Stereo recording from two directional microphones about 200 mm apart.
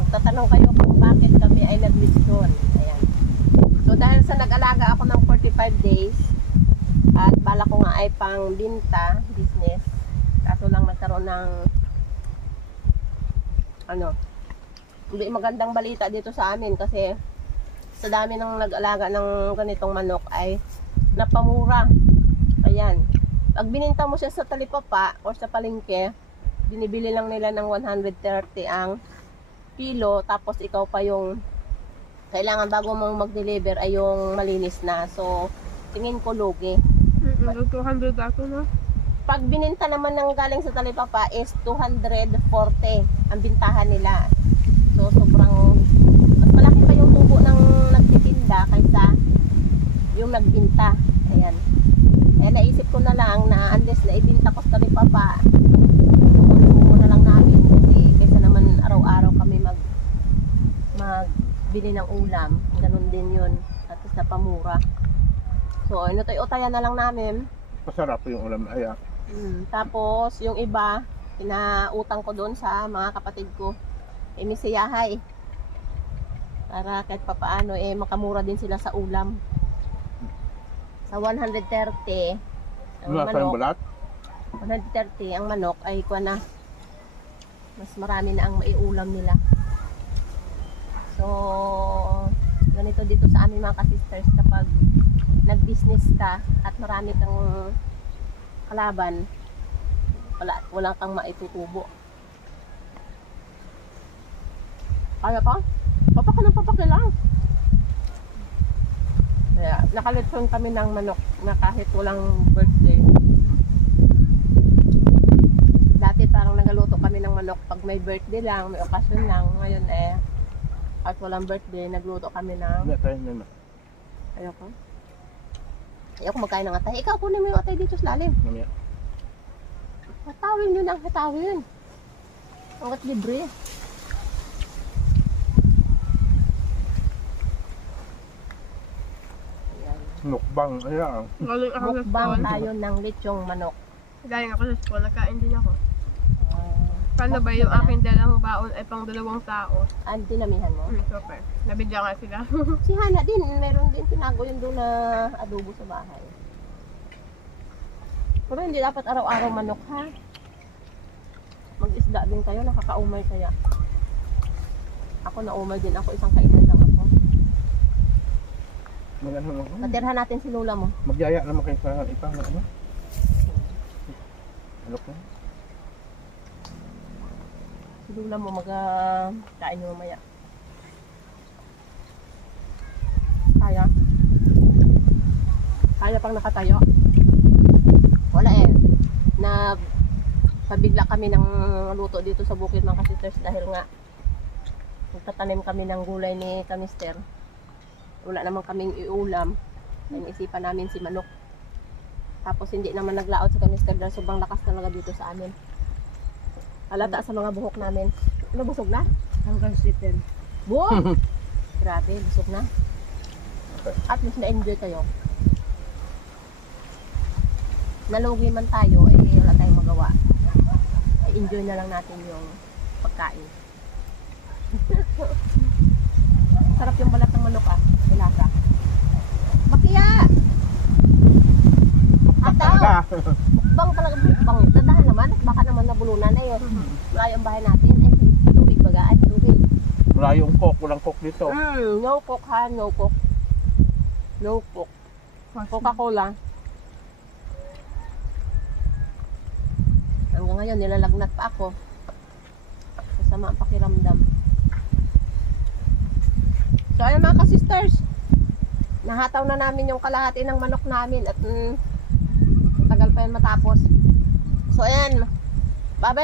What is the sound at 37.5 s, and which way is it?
Speech, 5° right (ahead or behind).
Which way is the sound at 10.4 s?
15° right (ahead or behind).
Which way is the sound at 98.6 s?
20° right (ahead or behind).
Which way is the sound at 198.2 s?
15° right (ahead or behind).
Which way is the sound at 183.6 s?
15° right (ahead or behind).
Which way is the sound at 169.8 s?
15° right (ahead or behind).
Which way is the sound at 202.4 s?
20° right (ahead or behind).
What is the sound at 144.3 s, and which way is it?
Speech, 5° right (ahead or behind).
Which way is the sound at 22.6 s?
20° right (ahead or behind).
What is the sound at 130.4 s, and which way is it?
Speech, 15° right (ahead or behind).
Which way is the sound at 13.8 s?
20° right (ahead or behind).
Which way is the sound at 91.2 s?
15° right (ahead or behind).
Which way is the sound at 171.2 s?
5° left (ahead or behind).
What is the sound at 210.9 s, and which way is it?
Speech, centre (ahead or behind).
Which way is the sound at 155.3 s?
15° right (ahead or behind).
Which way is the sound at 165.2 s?
15° right (ahead or behind).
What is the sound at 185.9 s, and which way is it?
Speech, 20° right (ahead or behind).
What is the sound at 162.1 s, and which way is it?
Speech, 15° right (ahead or behind).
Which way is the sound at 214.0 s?
20° right (ahead or behind).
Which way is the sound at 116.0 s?
15° right (ahead or behind).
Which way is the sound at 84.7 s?
15° right (ahead or behind).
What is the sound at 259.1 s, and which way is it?
A man's voice, 20° right (ahead or behind).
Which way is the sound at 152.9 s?
15° right (ahead or behind).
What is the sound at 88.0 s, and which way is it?
A woman's voice, 15° right (ahead or behind).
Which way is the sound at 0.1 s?
20° right (ahead or behind).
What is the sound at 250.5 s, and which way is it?
A man's voice, 20° right (ahead or behind).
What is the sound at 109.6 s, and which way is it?
Speech, 15° right (ahead or behind).